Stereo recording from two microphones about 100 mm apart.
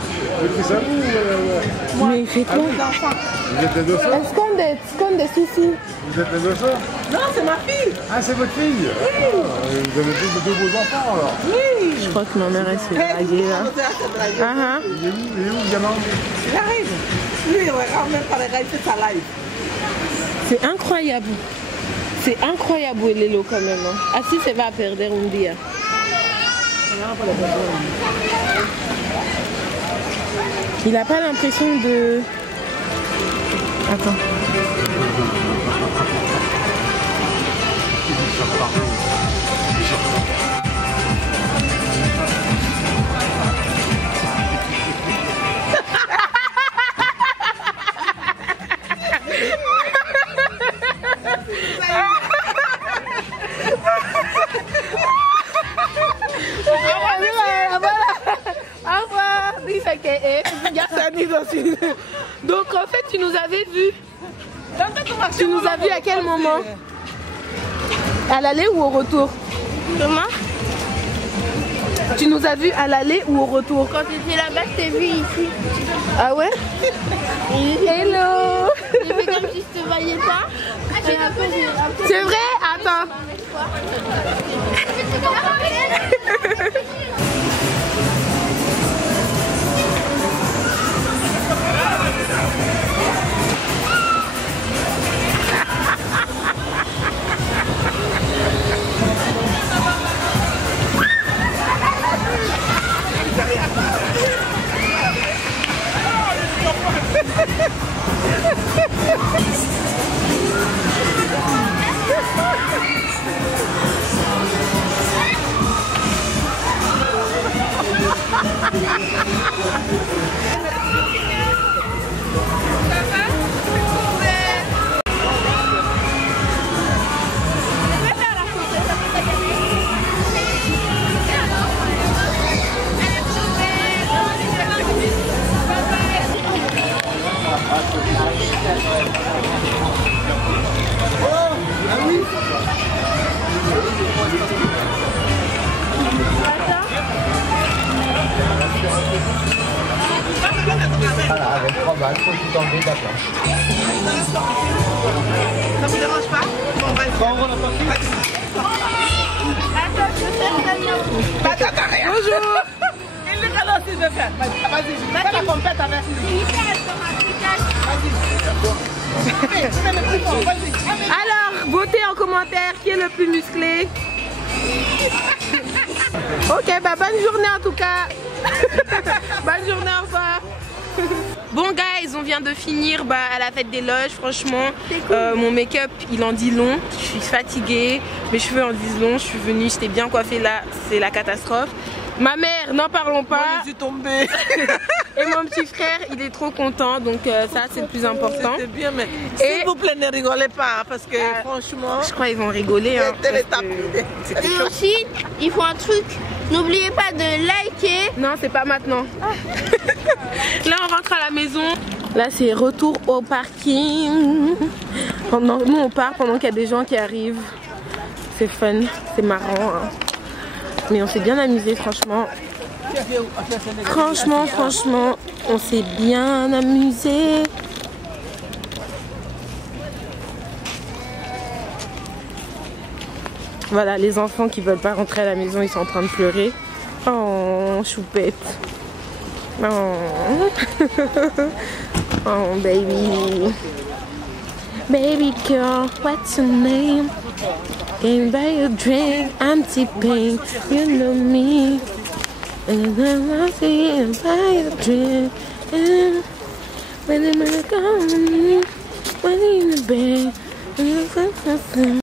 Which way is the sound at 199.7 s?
90° right.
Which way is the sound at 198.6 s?
5° left (ahead or behind).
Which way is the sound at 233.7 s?
10° right (ahead or behind).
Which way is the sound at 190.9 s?
Centre (ahead or behind).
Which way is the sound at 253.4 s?
10° right (ahead or behind).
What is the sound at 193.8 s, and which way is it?
Speech, 10° right (ahead or behind).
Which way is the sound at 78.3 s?
10° left (ahead or behind).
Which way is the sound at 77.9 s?
25° left (ahead or behind).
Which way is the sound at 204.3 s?
25° right (ahead or behind).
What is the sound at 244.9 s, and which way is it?
Speech, 5° left (ahead or behind).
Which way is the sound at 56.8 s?
15° left (ahead or behind).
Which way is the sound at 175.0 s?
40° right (ahead or behind).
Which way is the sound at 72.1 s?
10° left (ahead or behind).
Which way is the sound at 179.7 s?
55° right (ahead or behind).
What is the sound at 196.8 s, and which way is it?
Speech, 30° left (ahead or behind).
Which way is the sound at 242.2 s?
10° left (ahead or behind).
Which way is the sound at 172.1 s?
Centre (ahead or behind).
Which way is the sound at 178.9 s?
25° right (ahead or behind).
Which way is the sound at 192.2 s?
15° left (ahead or behind).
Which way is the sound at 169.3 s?
15° right (ahead or behind).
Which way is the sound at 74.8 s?
15° left (ahead or behind).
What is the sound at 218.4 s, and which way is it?
A woman's voice, 10° right (ahead or behind).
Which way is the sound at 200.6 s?
Centre (ahead or behind).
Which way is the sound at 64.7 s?
20° left (ahead or behind).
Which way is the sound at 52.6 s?
5° left (ahead or behind).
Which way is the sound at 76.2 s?
Centre (ahead or behind).